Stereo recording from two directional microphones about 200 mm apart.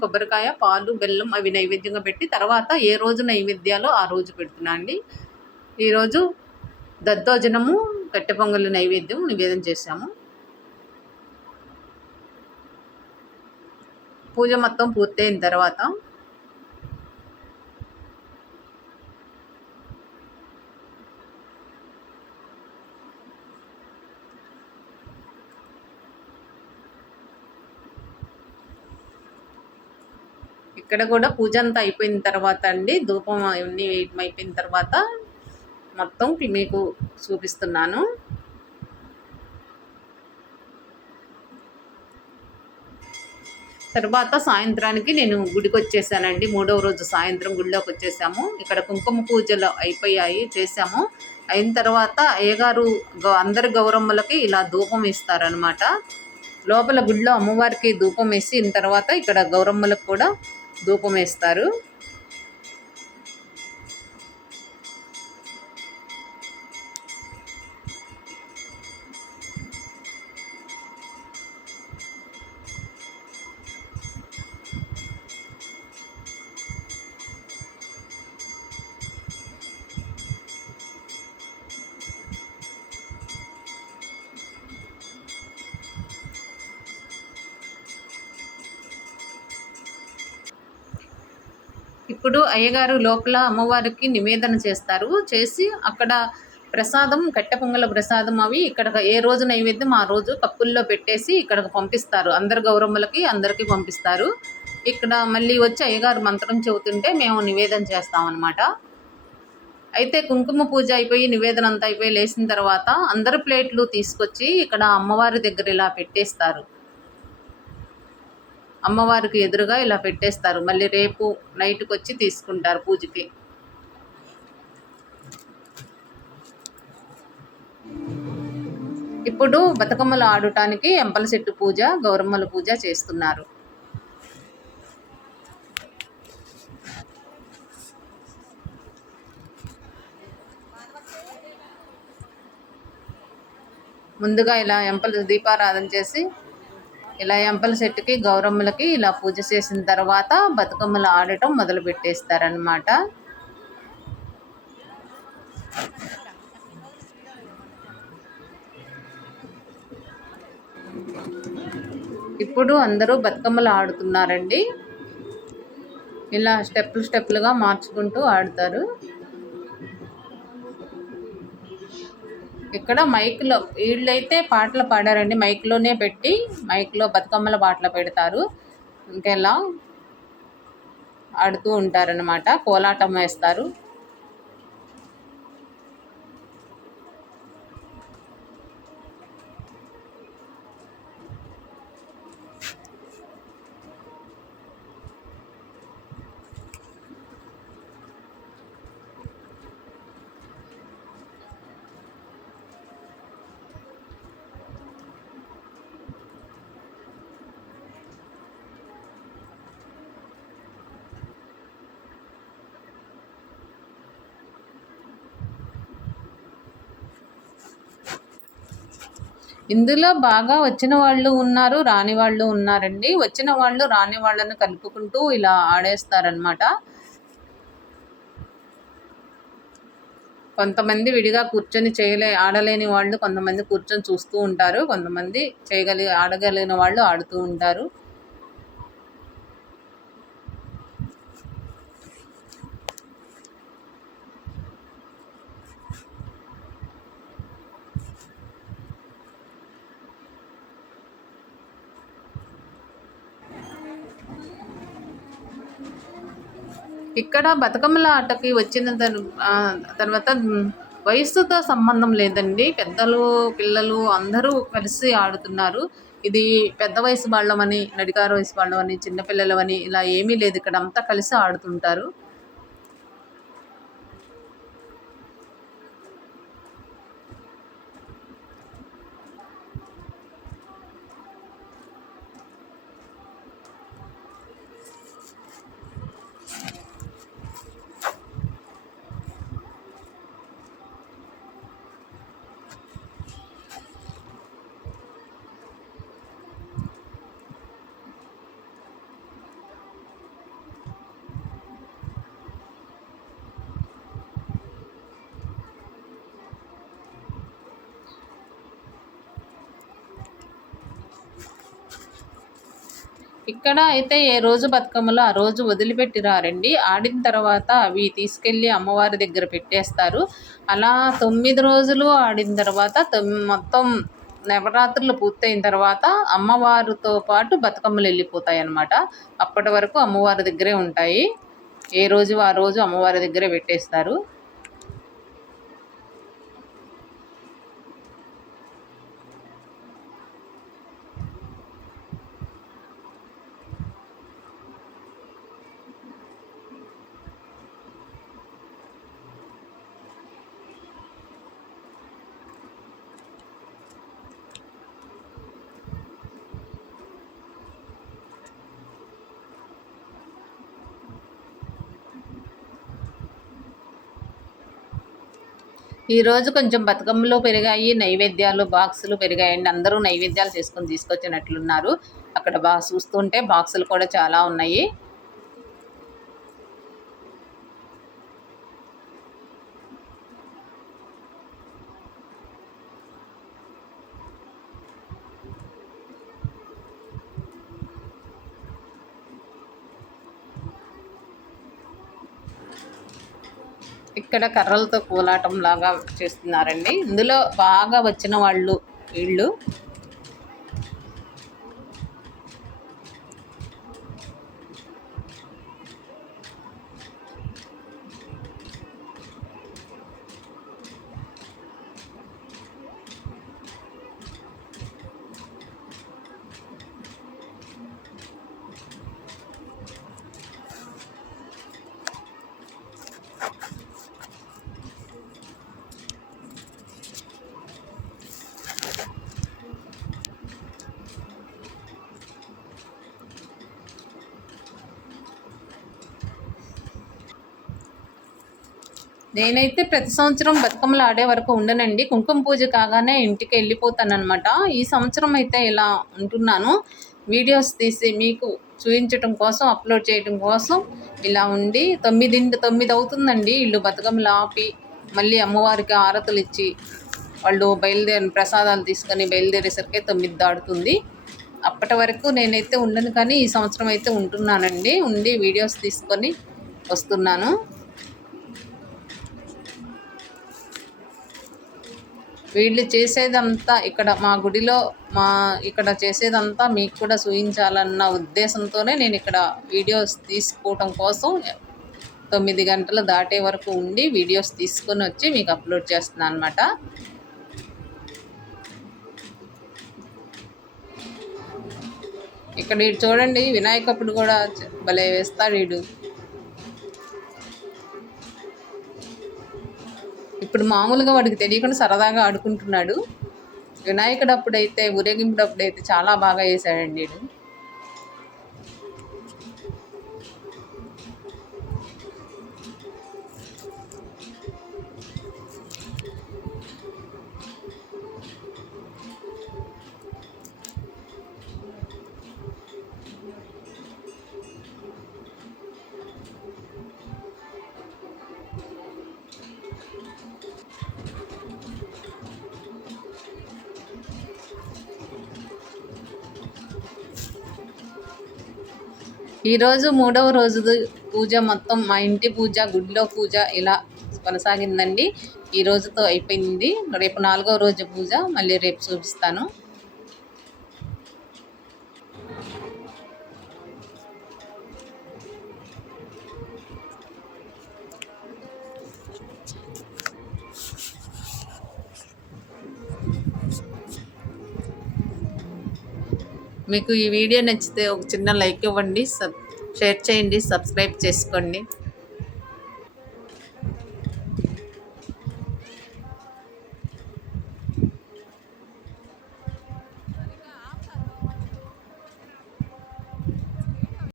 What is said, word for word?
కొబ్బరికాయ, పాలు, బెల్లం అవి నైవేద్యంగా పెట్టి తర్వాత ఏ రోజు నైవేద్యాలో ఆ రోజు పెడుతున్నా అండి. ఈరోజు దద్దోజనము, కట్టె పొంగలి నైవేద్యం నివేదన చేశాము. పూజ మొత్తం పూర్తయిన తర్వాత ఇక్కడ కూడా పూజ అంతా అయిపోయిన తర్వాత అండి, ధూపం అవన్నీ వేయటం అయిపోయిన తర్వాత మొత్తం మీకు చూపిస్తున్నాను. తర్వాత సాయంత్రానికి నేను గుడికి వచ్చేసానండి. మూడవ రోజు సాయంత్రం గుడిలోకి వచ్చేసాము. ఇక్కడ కుంకుమ పూజలు అయిపోయాయి, చేసాము. అయిన తర్వాత అయ్యగారు అందరి గౌరమ్మలకి ఇలా ధూపం ఇస్తారనమాట. లోపల గుడిలో అమ్మవారికి ధూపం వేసిన తర్వాత ఇక్కడ గౌరమ్మలకు కూడా ధూపం వేస్తారు. ఇప్పుడు అయ్యగారు లోపల అమ్మవారికి నివేదన చేస్తారు. చేసి అక్కడ ప్రసాదం, కట్టె పొంగల ప్రసాదం అవి ఇక్కడ ఏ రోజు నైవేద్యం ఆ రోజు కప్పుల్లో పెట్టేసి ఇక్కడికి పంపిస్తారు. అందరు గౌరమ్మలకి అందరికీ పంపిస్తారు. ఇక్కడ మళ్ళీ వచ్చి అయ్యగారు మంత్రం చెబుతుంటే మేము నివేదన చేస్తామన్నమాట. అయితే కుంకుమ పూజ అయిపోయి నివేదన అంతా అయిపోయి లేచిన తర్వాత అందరు ప్లేట్లు తీసుకొచ్చి ఇక్కడ అమ్మవారి దగ్గర ఇలా పెట్టేస్తారు. అమ్మవారికి ఎదురుగా ఇలా పెట్టేస్తారు. మళ్ళీ రేపు నైట్కి వచ్చి తీసుకుంటారు పూజకి. ఇప్పుడు బతుకమ్మలు ఆడటానికి ఎంపల చెట్టు పూజ, గౌరమ్మల పూజ చేస్తున్నారు. ముందుగా ఇలా ఎంపల దీపారాధన చేసి ఇలా ఎంపల చెట్టుకి గౌరమ్మలకి ఇలా పూజ చేసిన తర్వాత బతుకమ్మలు ఆడటం మొదలు పెట్టేస్తారనమాట. ఇప్పుడు అందరూ బతుకమ్మలు ఆడుతున్నారండి. ఇలా స్టెప్పులు స్టెప్పులుగా మార్చుకుంటూ ఆడతారు. ఇక్కడ మైక్లో వీళ్ళైతే పాటలు పాడారండి. మైక్లోనే పెట్టి మైక్లో బతుకమ్మల పాటలు పెడతారు. ఇంకెలా ఆడుతూ ఉంటారనమాట. కోలాటం వేస్తారు. ఇందులో బాగా వచ్చిన వాళ్ళు ఉన్నారు, రాని వాళ్ళు ఉన్నారండి. వచ్చిన వాళ్ళు రాని వాళ్ళను కలుపుకుంటూ ఇలా ఆడేస్తారనమాట. కొంతమంది విడిగా కూర్చొని చేయలే ఆడలేని వాళ్ళు కొంతమంది కూర్చొని చూస్తూ ఉంటారు. కొంతమంది చేయగలి ఆడగలిగిన వాళ్ళు ఆడుతూ ఉంటారు. ఇక్కడ బతుకమ్మల ఆటకి వచ్చిన తర్వాత వయసుతో సంబంధం లేదండి. పెద్దలు పిల్లలు అందరూ కలిసి ఆడుతున్నారు. ఇది పెద్ద వయసు వాళ్ళమని, నడికారు వయసు వాళ్ళమని, చిన్నపిల్లలవని ఇలా ఏమీ లేదు. ఇక్కడ అంతా కలిసి ఆడుతుంటారు. ఇక్కడ అయితే ఏ రోజు బతుకమ్మలో ఆ రోజు వదిలిపెట్టి రారండి. ఆడిన తర్వాత అవి తీసుకెళ్ళి అమ్మవారి దగ్గర పెట్టేస్తారు. అలా తొమ్మిది రోజులు ఆడిన తర్వాత మొత్తం నవరాత్రులు పూర్తయిన తర్వాత అమ్మవారితో పాటు బతుకమ్మలు వెళ్ళిపోతాయి అన్నమాట. అప్పటి వరకు అమ్మవారి దగ్గరే ఉంటాయి. ఏ రోజు ఆ రోజు అమ్మవారి దగ్గరే పెట్టేస్తారు. ఈరోజు కొంచెం బతుకమ్మలు పెరిగాయి, నైవేద్యాలు బాక్సులు పెరిగాయండి. అందరూ నైవేద్యాలు చేసుకొని తీసుకొచ్చినట్లున్నారు. అక్కడ బాగా చూస్తుంటే బాక్సులు కూడా చాలా ఉన్నాయి. ఇక్కడ కర్రలతో కోలాటం లాగా చేస్తున్నారండి. ఇందులో బాగా వచ్చిన వాళ్ళు వీళ్ళు. నేనైతే ప్రతి సంవత్సరం బతుకమ్మలు ఆడే వరకు ఉండనండి. కుంకుమ పూజ కాగానే ఇంటికి వెళ్ళిపోతాను అనమాట. ఈ సంవత్సరం అయితే ఇలా ఉంటున్నాను. వీడియోస్ తీసి మీకు చూపించడం కోసం, అప్లోడ్ చేయడం కోసం ఇలా ఉండి తొమ్మిది తొమ్మిది అవుతుందండి. ఇల్లు బతుకమ్మలు ఆపి మళ్ళీ అమ్మవారికి ఆరతులు ఇచ్చి వాళ్ళు బయలుదేరి ప్రసాదాలు తీసుకొని బయలుదేరేసరికి తొమ్మిది దాడుతుంది. అప్పటి వరకు నేనైతే ఉండను, కానీ ఈ సంవత్సరం అయితే ఉంటున్నానండి. ఉండి వీడియోస్ తీసుకొని వస్తున్నాను. వీళ్ళు చేసేదంతా ఇక్కడ మా గుడిలో మా ఇక్కడ చేసేదంతా మీకు కూడా చూపించాలన్న ఉద్దేశంతోనే నేను ఇక్కడ వీడియోస్ తీసుకోవటం కోసం తొమ్మిది గంటలు దాటే వరకు ఉండి వీడియోస్ తీసుకొని వచ్చి మీకు అప్లోడ్ చేస్తున్నాను అన్నమాట. ఇక్కడ వీడు చూడండి, వినాయకప్పుడు కూడా భలే వేస్తాడు వీడు. ఇప్పుడు మామూలుగా వాడికి తెలియకుండా సరదాగా ఆడుకుంటున్నాడు. వినాయకుడు అప్పుడైతే ఊరేగింపుడు అప్పుడైతే చాలా బాగా వేసాడండి వీడు. ఈరోజు మూడవ రోజు పూజ మొత్తం మా ఇంటి పూజ, గుడిలో పూజ ఇలా కొనసాగిందండి. ఈ రోజుతో అయిపోయింది. రేపు నాలుగవ రోజు పూజ మళ్ళీ రేపు చూపిస్తాను. మీకు ఈ వీడియో నచ్చితే ఒక చిన్న లైక్ ఇవ్వండి, సబ్ షేర్ చేయండి, సబ్స్క్రైబ్ చేసుకోండి.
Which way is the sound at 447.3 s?
15° right (ahead or behind).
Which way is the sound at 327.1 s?
20° right (ahead or behind).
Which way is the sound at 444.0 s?
15° right (ahead or behind).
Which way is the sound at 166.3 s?
10° right (ahead or behind).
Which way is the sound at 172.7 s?
10° right (ahead or behind).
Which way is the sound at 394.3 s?
20° right (ahead or behind).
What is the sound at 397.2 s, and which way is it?
Speech, 20° right (ahead or behind).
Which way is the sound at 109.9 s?
15° right (ahead or behind).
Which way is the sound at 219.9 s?
15° right (ahead or behind).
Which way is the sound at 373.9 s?
20° right (ahead or behind).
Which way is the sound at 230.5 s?
15° right (ahead or behind).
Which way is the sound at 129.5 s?
15° right (ahead or behind).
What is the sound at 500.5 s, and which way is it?
Speech, 20° right (ahead or behind).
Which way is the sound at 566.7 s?
Centre (ahead or behind).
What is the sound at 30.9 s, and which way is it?
Speech, 15° right (ahead or behind).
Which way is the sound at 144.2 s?
20° right (ahead or behind).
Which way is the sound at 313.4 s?
20° right (ahead or behind).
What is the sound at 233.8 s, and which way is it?
Speech, 15° right (ahead or behind).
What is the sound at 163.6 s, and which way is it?
A woman's voice, 10° right (ahead or behind).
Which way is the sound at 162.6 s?
10° right (ahead or behind).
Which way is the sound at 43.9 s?
10° right (ahead or behind).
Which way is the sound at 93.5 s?
15° right (ahead or behind).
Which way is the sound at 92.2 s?
15° right (ahead or behind).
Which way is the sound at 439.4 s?
15° right (ahead or behind).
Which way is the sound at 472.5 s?
15° right (ahead or behind).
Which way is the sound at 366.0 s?
20° right (ahead or behind).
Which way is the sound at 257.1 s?
15° right (ahead or behind).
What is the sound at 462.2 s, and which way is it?
A woman's voice, 20° right (ahead or behind).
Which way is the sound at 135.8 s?
30° left (ahead or behind).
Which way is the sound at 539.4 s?
10° right (ahead or behind).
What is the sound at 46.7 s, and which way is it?
Speech, 10° right (ahead or behind).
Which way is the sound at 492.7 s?
20° right (ahead or behind).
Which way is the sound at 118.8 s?
15° right (ahead or behind).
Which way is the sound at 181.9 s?
10° right (ahead or behind).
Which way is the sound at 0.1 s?
15° right (ahead or behind).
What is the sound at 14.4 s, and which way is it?
Speech, 15° right (ahead or behind).